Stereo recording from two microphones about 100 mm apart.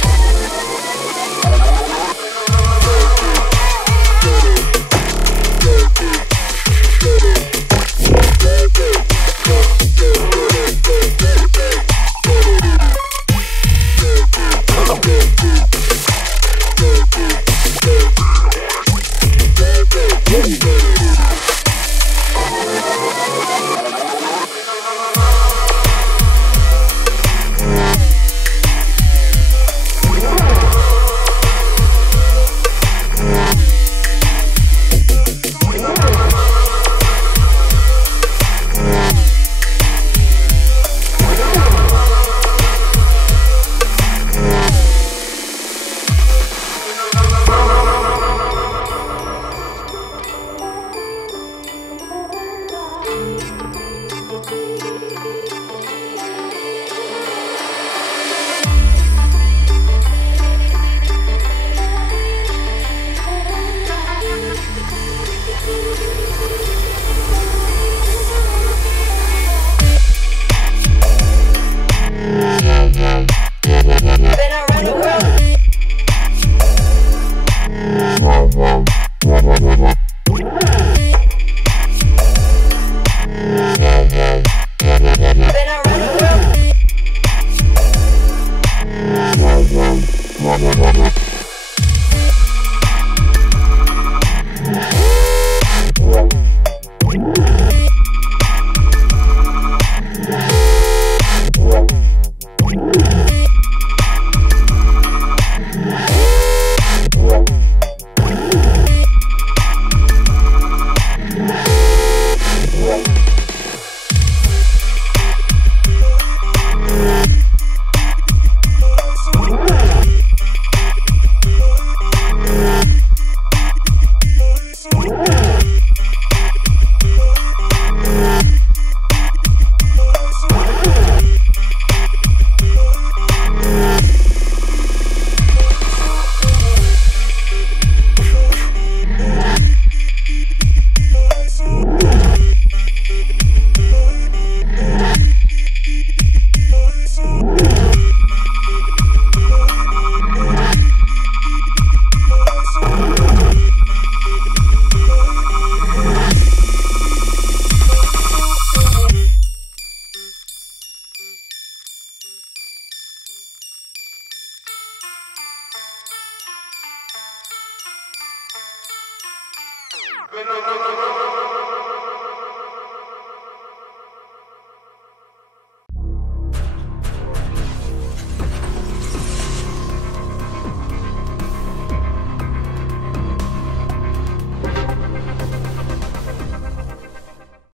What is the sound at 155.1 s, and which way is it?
Music, centre (ahead or behind).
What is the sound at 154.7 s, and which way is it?
Music, 15° right (ahead or behind).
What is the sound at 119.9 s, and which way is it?
Music, 15° right (ahead or behind).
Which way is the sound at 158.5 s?
Centre (ahead or behind).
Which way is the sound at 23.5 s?
Centre (ahead or behind).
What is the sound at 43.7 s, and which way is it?
Music, centre (ahead or behind).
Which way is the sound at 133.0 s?
Centre (ahead or behind).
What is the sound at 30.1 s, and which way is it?
Music, 10° left (ahead or behind).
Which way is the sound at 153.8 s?
Centre (ahead or behind).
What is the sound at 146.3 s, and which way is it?
Music, 20° right (ahead or behind).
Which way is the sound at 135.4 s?
15° left (ahead or behind).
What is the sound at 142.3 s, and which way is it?
Music, 20° right (ahead or behind).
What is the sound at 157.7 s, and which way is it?
Music, 15° left (ahead or behind).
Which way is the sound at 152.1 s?
20° right (ahead or behind).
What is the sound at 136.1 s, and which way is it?
Music, centre (ahead or behind).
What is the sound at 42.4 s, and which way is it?
Music, centre (ahead or behind).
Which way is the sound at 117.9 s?
Centre (ahead or behind).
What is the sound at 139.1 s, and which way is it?
Music, centre (ahead or behind).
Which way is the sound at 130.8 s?
15° right (ahead or behind).